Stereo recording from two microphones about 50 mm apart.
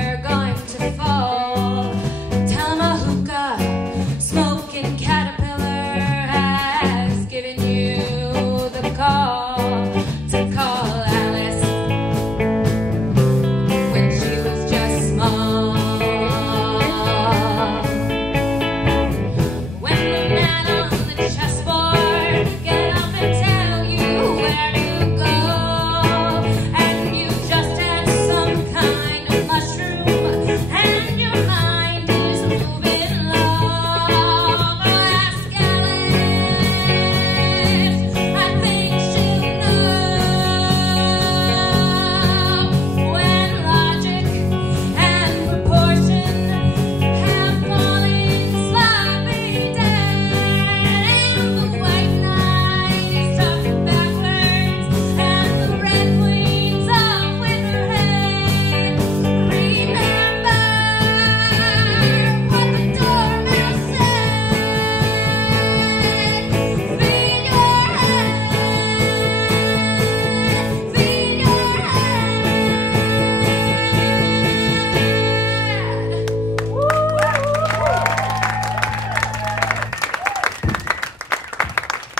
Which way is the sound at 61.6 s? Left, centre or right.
Right.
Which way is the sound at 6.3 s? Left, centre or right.
Right.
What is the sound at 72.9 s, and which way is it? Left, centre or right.
Music, right.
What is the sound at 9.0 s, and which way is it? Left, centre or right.
Music, right.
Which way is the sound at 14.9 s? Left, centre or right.
Right.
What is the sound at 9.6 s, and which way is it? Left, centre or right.
Music, right.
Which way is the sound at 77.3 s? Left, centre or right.
Left.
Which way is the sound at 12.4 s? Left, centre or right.
Centre.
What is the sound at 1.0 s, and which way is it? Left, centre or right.
Music, right.